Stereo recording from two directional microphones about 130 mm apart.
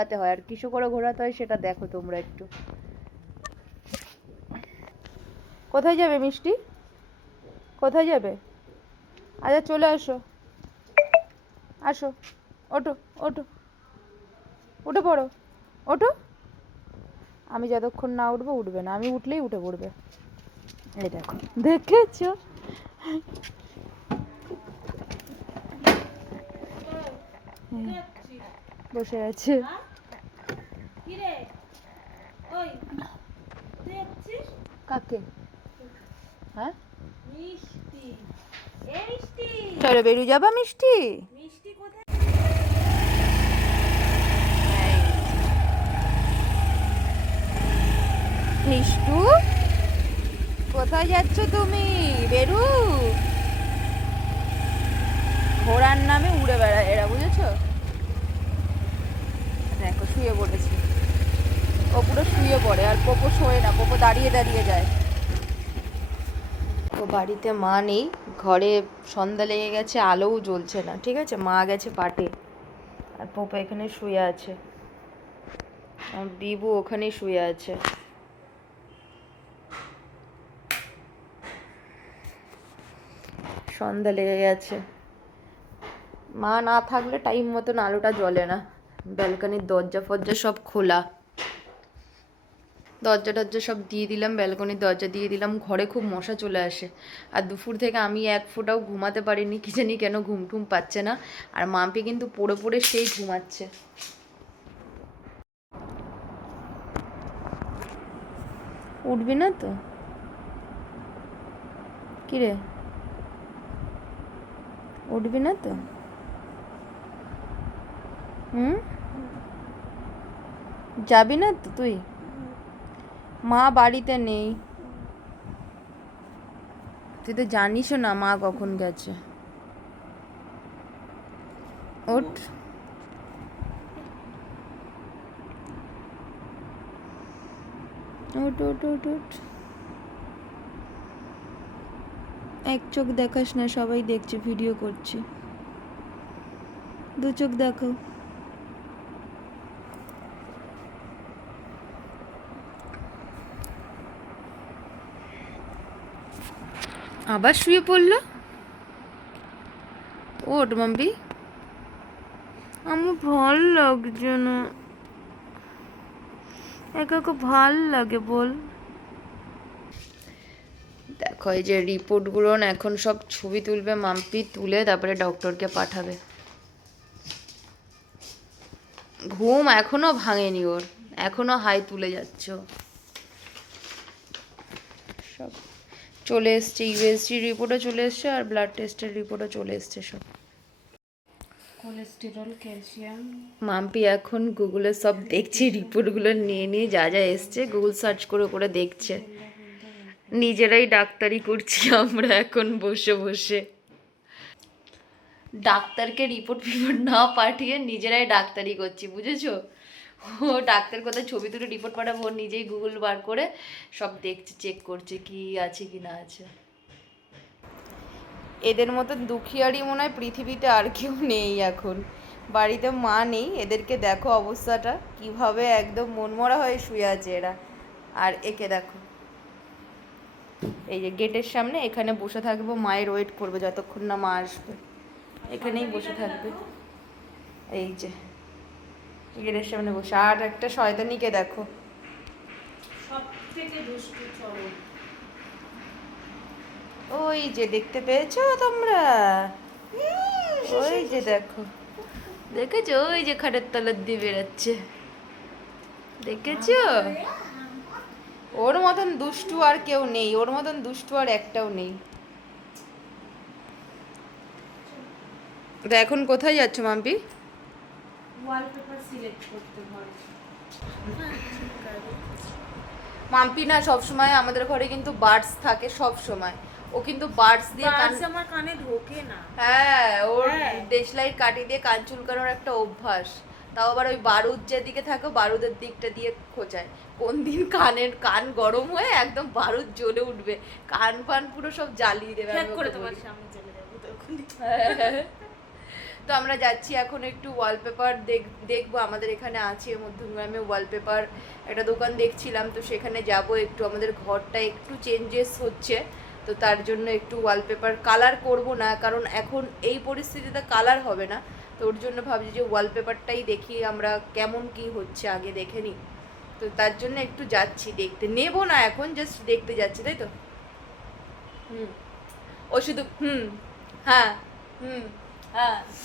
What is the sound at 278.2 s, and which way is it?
A woman's voice, 15° right (ahead or behind).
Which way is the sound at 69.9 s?
Centre (ahead or behind).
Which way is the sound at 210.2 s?
5° right (ahead or behind).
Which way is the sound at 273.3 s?
15° left (ahead or behind).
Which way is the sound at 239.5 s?
10° left (ahead or behind).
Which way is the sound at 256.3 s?
10° left (ahead or behind).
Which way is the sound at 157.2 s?
20° left (ahead or behind).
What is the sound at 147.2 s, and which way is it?
Speech, 25° left (ahead or behind).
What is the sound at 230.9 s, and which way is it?
Speech, 5° left (ahead or behind).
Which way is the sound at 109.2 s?
15° left (ahead or behind).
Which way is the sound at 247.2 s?
10° left (ahead or behind).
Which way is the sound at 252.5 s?
5° left (ahead or behind).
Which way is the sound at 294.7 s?
10° left (ahead or behind).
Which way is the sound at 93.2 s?
Centre (ahead or behind).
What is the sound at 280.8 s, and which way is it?
A woman's voice, 15° left (ahead or behind).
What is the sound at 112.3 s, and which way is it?
A woman's voice, 20° left (ahead or behind).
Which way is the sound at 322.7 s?
10° left (ahead or behind).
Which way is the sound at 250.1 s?
90° right.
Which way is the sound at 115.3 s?
20° left (ahead or behind).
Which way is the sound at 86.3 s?
20° right (ahead or behind).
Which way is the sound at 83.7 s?
20° right (ahead or behind).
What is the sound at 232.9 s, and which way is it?
A woman's voice, 5° left (ahead or behind).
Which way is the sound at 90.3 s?
10° left (ahead or behind).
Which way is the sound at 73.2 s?
15° right (ahead or behind).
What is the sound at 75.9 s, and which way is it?
A woman's voice, 5° right (ahead or behind).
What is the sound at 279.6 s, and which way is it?
A woman's voice, 10° left (ahead or behind).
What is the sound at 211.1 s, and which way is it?
Speech, centre (ahead or behind).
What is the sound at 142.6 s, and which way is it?
Speech, 25° left (ahead or behind).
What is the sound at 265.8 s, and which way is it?
A woman's voice, 5° left (ahead or behind).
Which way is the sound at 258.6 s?
10° left (ahead or behind).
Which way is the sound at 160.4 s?
25° left (ahead or behind).